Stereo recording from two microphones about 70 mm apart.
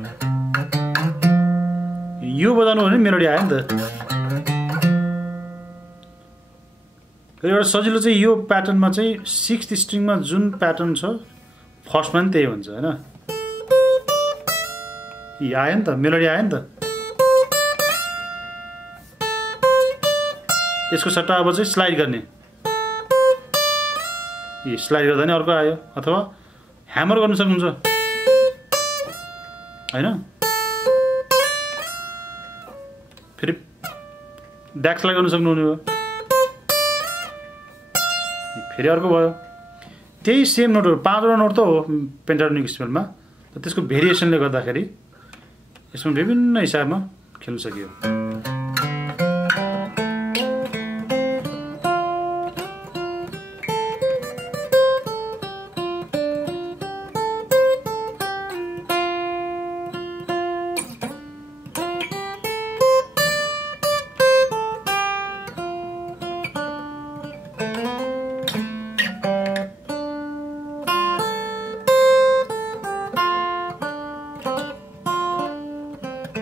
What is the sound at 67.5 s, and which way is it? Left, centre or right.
Music, right.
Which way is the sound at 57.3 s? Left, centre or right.
Right.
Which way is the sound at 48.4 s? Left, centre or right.
Right.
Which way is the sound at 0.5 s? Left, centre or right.
Right.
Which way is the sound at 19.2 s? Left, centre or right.
Right.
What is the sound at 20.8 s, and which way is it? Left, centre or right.
Speech, centre.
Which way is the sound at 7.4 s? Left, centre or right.
Centre.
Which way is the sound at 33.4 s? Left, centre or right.
Centre.